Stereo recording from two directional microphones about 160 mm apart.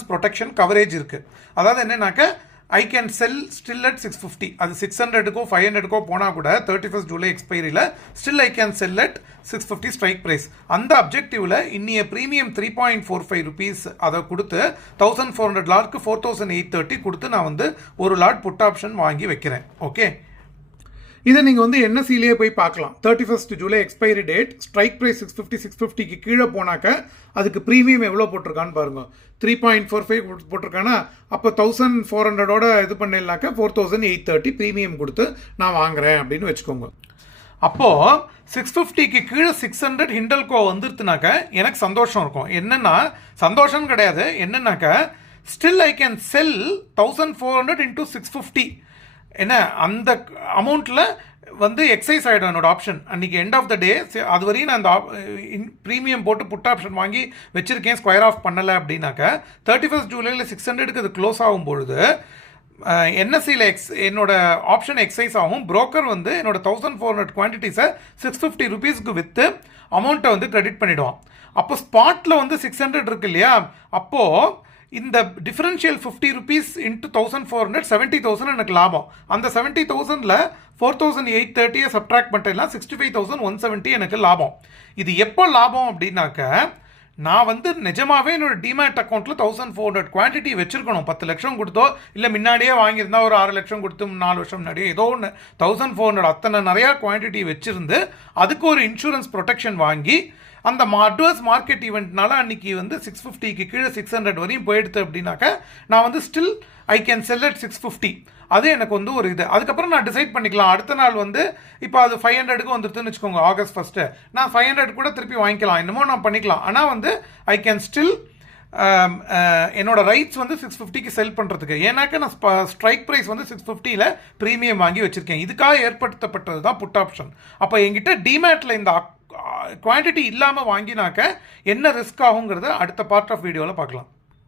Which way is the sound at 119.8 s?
40° left (ahead or behind).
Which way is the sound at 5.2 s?
40° left (ahead or behind).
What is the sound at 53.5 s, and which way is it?
Speech, 40° left (ahead or behind).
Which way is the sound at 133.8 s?
20° left (ahead or behind).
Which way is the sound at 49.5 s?
15° left (ahead or behind).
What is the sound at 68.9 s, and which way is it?
Speech, 40° left (ahead or behind).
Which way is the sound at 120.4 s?
10° left (ahead or behind).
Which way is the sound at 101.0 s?
40° left (ahead or behind).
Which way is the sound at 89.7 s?
10° left (ahead or behind).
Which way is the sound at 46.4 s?
40° left (ahead or behind).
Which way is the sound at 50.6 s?
40° left (ahead or behind).